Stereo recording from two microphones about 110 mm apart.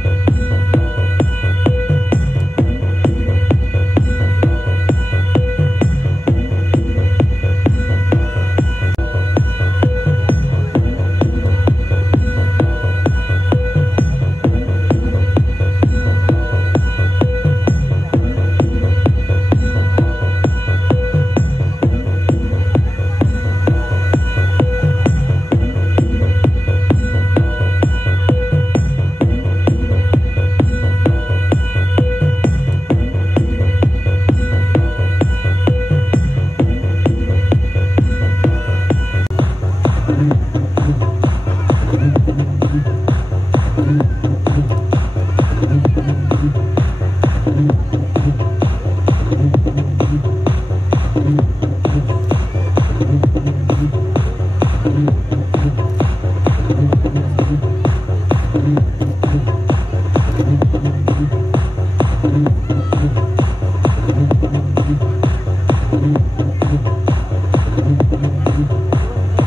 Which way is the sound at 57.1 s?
50° right (ahead or behind).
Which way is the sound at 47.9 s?
50° right (ahead or behind).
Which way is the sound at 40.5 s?
45° right (ahead or behind).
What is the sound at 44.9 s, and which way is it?
Music, 50° right (ahead or behind).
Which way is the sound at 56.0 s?
20° left (ahead or behind).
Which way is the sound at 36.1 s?
15° left (ahead or behind).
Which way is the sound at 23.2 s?
20° left (ahead or behind).